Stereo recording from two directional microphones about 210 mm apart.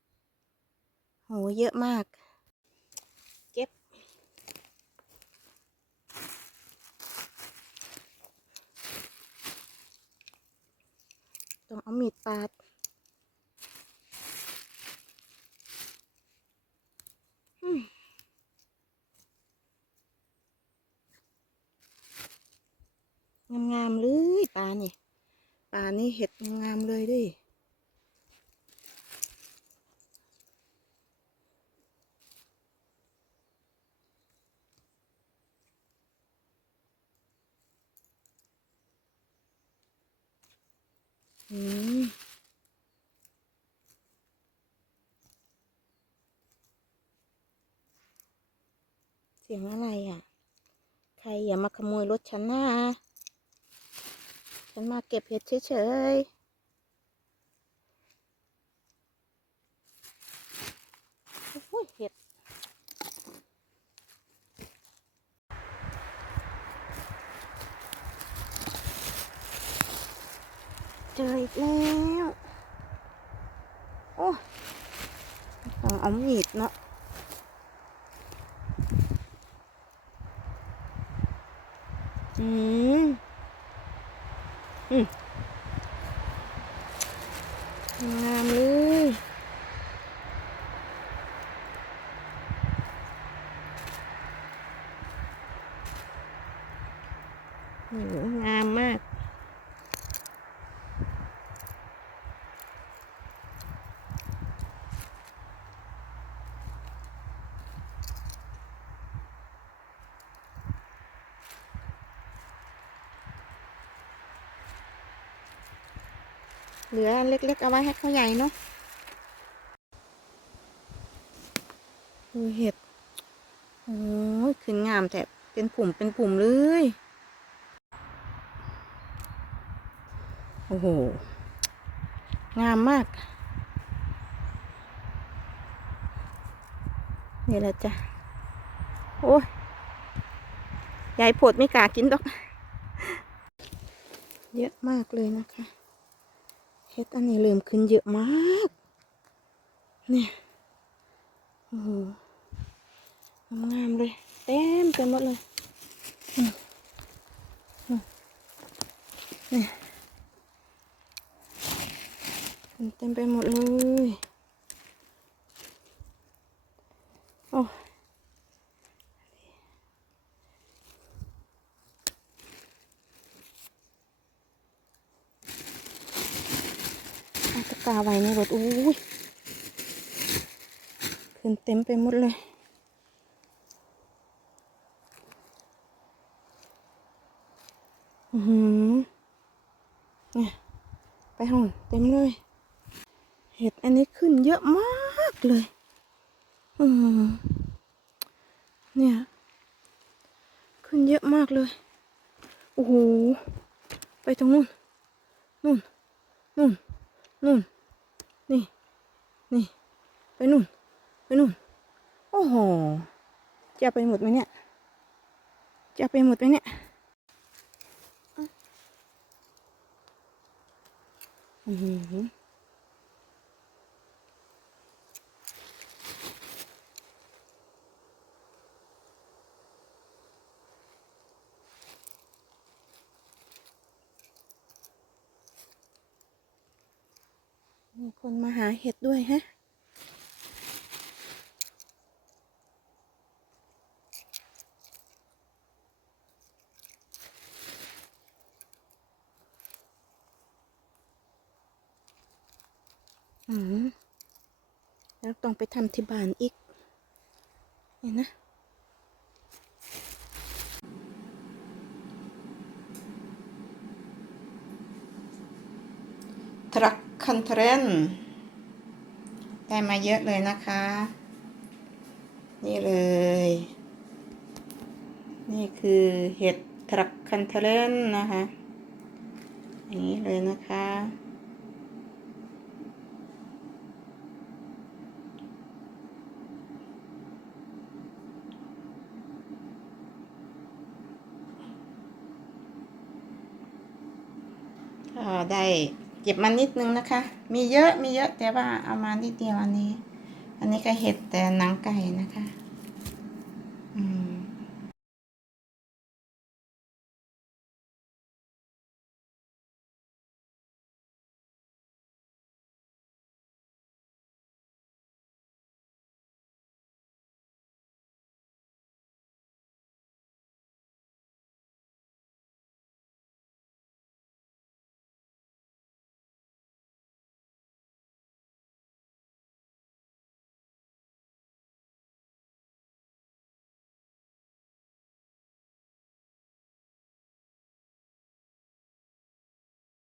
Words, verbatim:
โหเยอะมากเก็บต้องเอามีดปาดงามๆเลยปลานี่ปลานี่เห็ดงามเลยดิอืมเสียงอะไรอ่ะใครอย่ามาขโมยรถฉันนะฉันมาเก็บเห็ดเฉยๆโอ้ยเห็ดเจออีกแล้วโอ้ต้องเอามีดเนาะอืมอืมงามเลยโหงามมากเหลือเล็กๆเอาไว้ให้เขาใหญ่เนาะดูเห็ดโอ้ยขึ้นงามแถบเป็นผุ่มเป็นผุ่มเลยโอ้โหงามมากนี่แหละจ้ะโอ้ยใหญ่โพดไม่กล้ากินดอกเยอะมากเลยนะคะเห็ดอันนี้เริ่มขึ้นเยอะมากเนี่ยโอ้โหงามเลยเต็มไปหมดเลยเนี่ยเต็มไปหมดเลยโอ้ เอาตะกร้าไว้ในรถอุ้ยขึ้นเต็มไปหมดเลยอือหือเนี่ยไปห้องเต็มเลยเห็ดอันนี้ขึ้นเยอะมากเลยอืมเนี่ยขึ้นเยอะมากเลยโอ้โหไปตรงนู้นนู่นนู่นนู่นนี่นี่ไปนู่นไปนู่นโอ้โหจะไปหมดไหมเนี่ยจะไปหมดไหมเนี่ยอืมมีคนมาหาเห็ดด้วยฮะอืมแล้วต้องไปทำที่บ้านอีกเห็นนะทรัคคันเทรนได้มาเยอะเลยนะคะนี่เลยนี่คือเห็ดทรัคคันเทรนนะคะอย่างนี้เลยนะคะก็ได้เก็บมานิดนึงนะคะมีเยอะมีเยอะแต่ว่าเอามานิดเดียวอันนี้อันนี้ก็เห็ดแต่หนังไก่นะคะอืม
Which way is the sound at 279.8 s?
5° right (ahead or behind).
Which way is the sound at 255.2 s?
45° right (ahead or behind).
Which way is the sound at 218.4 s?
50° right (ahead or behind).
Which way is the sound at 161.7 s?
35° left (ahead or behind).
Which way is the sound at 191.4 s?
10° right (ahead or behind).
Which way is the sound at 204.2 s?
Centre (ahead or behind).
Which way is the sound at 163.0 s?
Centre (ahead or behind).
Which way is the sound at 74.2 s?
15° right (ahead or behind).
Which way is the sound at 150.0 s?
25° left (ahead or behind).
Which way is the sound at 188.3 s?
10° right (ahead or behind).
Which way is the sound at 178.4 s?
45° left (ahead or behind).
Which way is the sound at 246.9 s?
25° right (ahead or behind).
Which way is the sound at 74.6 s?
Centre (ahead or behind).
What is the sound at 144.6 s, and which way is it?
Speech, 20° left (ahead or behind).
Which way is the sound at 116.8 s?
35° left (ahead or behind).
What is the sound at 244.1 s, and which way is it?
Scissors, 30° right (ahead or behind).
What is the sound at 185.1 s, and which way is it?
Biting, 10° left (ahead or behind).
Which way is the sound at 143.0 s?
Centre (ahead or behind).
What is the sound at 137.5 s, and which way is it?
Speech, 10° left (ahead or behind).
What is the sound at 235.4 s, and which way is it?
Biting, 20° right (ahead or behind).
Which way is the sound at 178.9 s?
45° left (ahead or behind).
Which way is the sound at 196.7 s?
25° right (ahead or behind).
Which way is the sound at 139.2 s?
10° left (ahead or behind).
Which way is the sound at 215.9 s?
5° left (ahead or behind).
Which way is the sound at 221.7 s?
30° right (ahead or behind).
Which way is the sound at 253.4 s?
45° right (ahead or behind).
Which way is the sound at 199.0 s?
Centre (ahead or behind).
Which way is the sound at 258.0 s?
40° right (ahead or behind).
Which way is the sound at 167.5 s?
10° right (ahead or behind).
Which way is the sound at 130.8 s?
Centre (ahead or behind).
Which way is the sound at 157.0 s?
20° left (ahead or behind).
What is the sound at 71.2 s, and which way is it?
Speech, 10° right (ahead or behind).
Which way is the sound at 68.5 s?
25° right (ahead or behind).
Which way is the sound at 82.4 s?
35° left (ahead or behind).